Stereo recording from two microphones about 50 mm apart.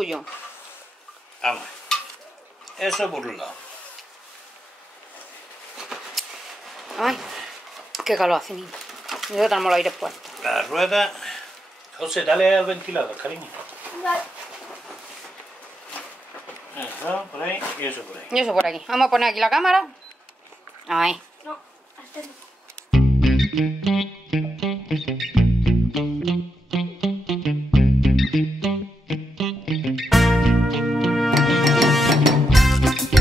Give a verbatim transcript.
Buyurun. Ama eso burla. Ay, qué calor hace, niño. Yo tenemos los aires puestos. La rueda... José, dale al ventilador, cariño. Vale. Eso por ahí y eso por ahí. Y eso por aquí. Vamos a poner aquí la cámara. Ahí. No, este no.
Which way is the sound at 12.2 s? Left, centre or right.
Centre.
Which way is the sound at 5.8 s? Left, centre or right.
Centre.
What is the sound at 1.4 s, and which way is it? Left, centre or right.
Stir, centre.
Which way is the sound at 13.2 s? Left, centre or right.
Right.